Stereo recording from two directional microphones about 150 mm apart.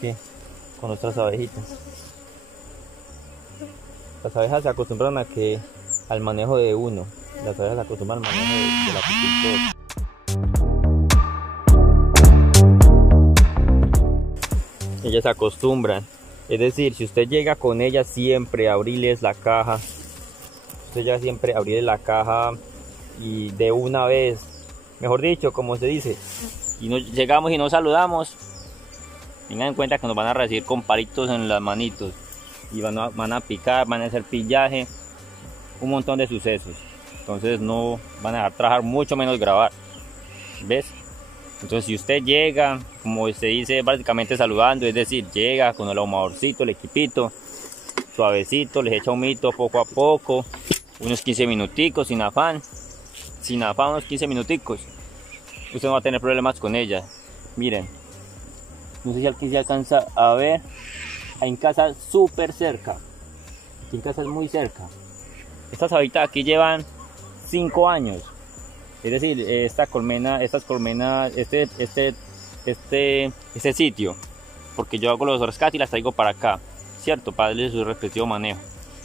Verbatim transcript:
aquí con nuestras abejitas. Las abejas se acostumbran a que al manejo de uno, las abejas se acostumbran al manejo de, del apicultor. Ellas se acostumbran, es decir, si usted llega con ellas siempre a abrirles la caja, usted ya siempre abrirles la caja y de una vez, mejor dicho, como se dice, y no, llegamos y nos saludamos, tengan en cuenta que nos van a recibir con palitos en las manitos y van a, van a picar, van a hacer pillaje, un montón de sucesos. Entonces no van a dejar trabajar, mucho menos grabar, ¿ves? Entonces si usted llega, como se dice básicamente saludando, es decir, llega con el ahumadorcito, el equipito, suavecito, les echa humito poco a poco, unos quince minuticos, sin afán, sin afán unos quince minuticos, usted no va a tener problemas con ella. Miren, no sé si aquí se alcanza a ver, en casa súper cerca, aquí en casa es muy cerca. Estas abejitas aquí llevan cinco años, es decir, esta colmena, estas colmenas, este, este, este, este sitio, porque yo hago los rescates y las traigo para acá, cierto, para darle su respectivo manejo.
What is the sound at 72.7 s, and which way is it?
Speech, 10° right (ahead or behind).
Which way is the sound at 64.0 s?
25° right (ahead or behind).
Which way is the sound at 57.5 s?
15° right (ahead or behind).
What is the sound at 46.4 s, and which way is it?
Speech, 20° right (ahead or behind).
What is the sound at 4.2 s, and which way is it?
Speech, 25° right (ahead or behind).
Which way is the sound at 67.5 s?
20° right (ahead or behind).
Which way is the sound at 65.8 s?
15° right (ahead or behind).